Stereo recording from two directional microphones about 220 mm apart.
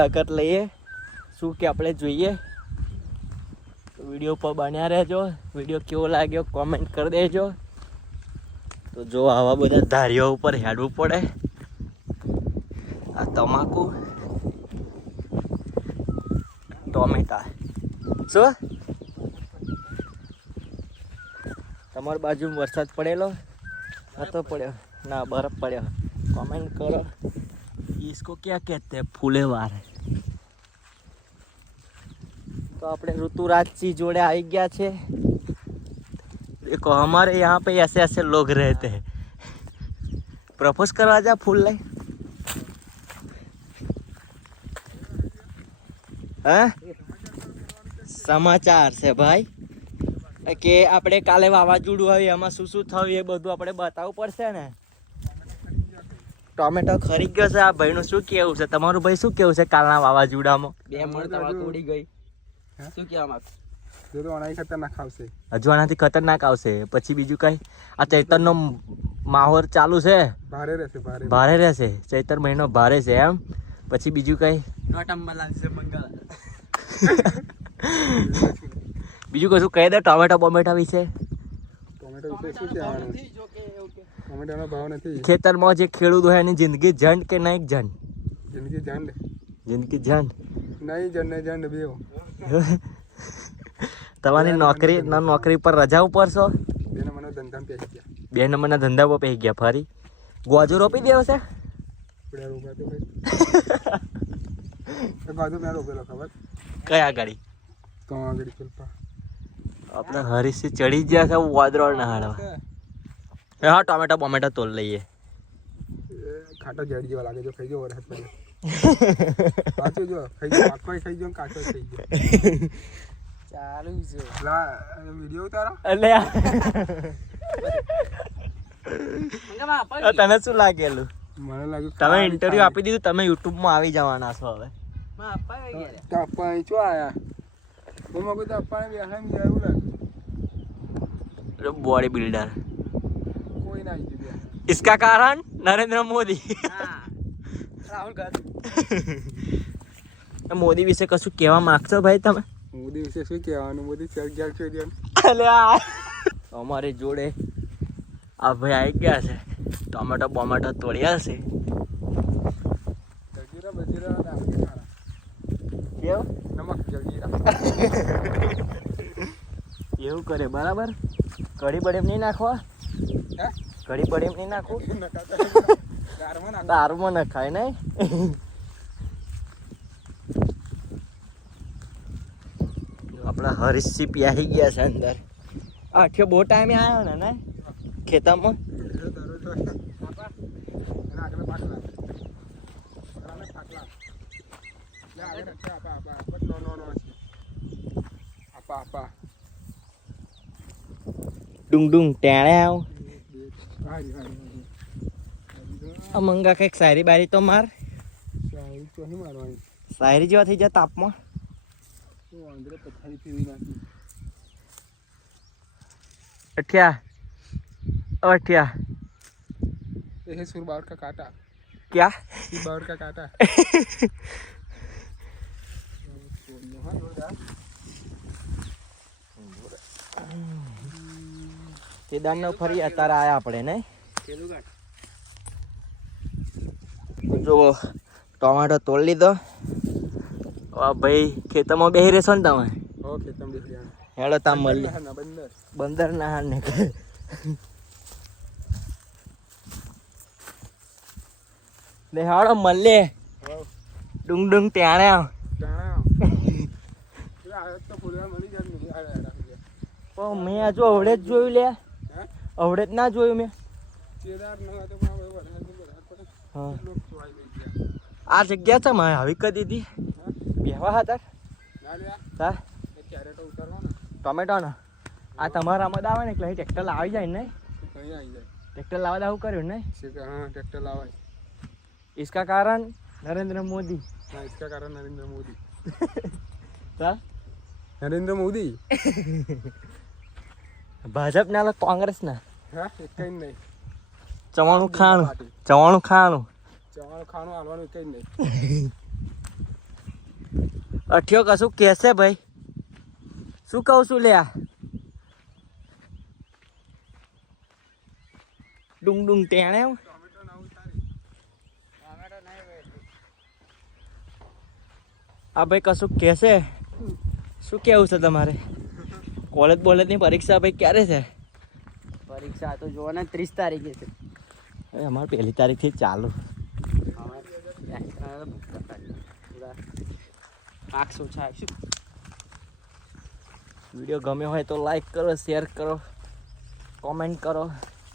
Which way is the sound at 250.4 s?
Centre (ahead or behind).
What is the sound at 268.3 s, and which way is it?
Speech, 20° left (ahead or behind).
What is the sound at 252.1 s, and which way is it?
Speech, 5° right (ahead or behind).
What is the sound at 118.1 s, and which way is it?
Speech, 20° left (ahead or behind).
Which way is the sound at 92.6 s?
15° left (ahead or behind).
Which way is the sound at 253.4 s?
5° right (ahead or behind).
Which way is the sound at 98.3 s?
10° left (ahead or behind).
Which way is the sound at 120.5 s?
15° left (ahead or behind).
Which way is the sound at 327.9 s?
Centre (ahead or behind).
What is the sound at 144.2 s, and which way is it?
Speech, centre (ahead or behind).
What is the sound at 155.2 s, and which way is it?
Speech, 15° right (ahead or behind).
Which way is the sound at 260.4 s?
5° right (ahead or behind).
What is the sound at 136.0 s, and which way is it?
Speech, 5° right (ahead or behind).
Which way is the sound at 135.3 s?
15° left (ahead or behind).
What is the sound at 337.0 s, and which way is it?
Speech, 10° right (ahead or behind).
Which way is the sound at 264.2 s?
25° left (ahead or behind).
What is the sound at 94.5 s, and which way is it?
Speech, 10° left (ahead or behind).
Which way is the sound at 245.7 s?
5° right (ahead or behind).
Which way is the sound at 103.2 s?
15° left (ahead or behind).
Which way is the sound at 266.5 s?
5° right (ahead or behind).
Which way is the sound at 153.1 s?
15° right (ahead or behind).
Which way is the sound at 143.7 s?
20° right (ahead or behind).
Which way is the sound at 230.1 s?
30° right (ahead or behind).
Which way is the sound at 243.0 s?
5° right (ahead or behind).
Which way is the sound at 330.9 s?
30° left (ahead or behind).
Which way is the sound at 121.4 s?
15° left (ahead or behind).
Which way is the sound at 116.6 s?
5° right (ahead or behind).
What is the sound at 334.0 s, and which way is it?
Speech, 5° right (ahead or behind).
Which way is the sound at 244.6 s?
30° right (ahead or behind).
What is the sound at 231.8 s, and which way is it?
Speech, 25° right (ahead or behind).